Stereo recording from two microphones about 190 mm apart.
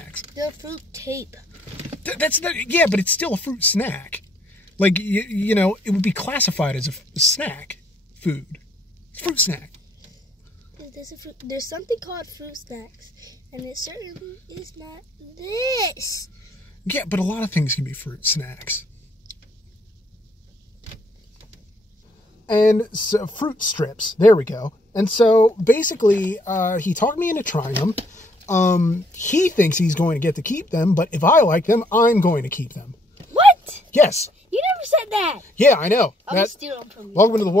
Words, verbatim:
The fruit tape. Th that's not, yeah, but it's still a fruit snack. Like, you, you know, it would be classified as a, a snack food. It's fruit snack. There's, a fruit, there's something called fruit snacks, and it certainly is not this. Yeah, but a lot of things can be fruit snacks. And so, fruit strips. There we go. And so, basically, uh, he talked me into trying them. Um, he thinks he's going to get to keep them, but if I like them, I'm going to keep them. What? Yes. You never said that. Yeah, I know. I'll steal them from you. Welcome to the world.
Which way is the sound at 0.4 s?
20° right (ahead or behind).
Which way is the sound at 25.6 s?
45° left (ahead or behind).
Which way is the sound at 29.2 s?
40° left (ahead or behind).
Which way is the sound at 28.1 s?
40° left (ahead or behind).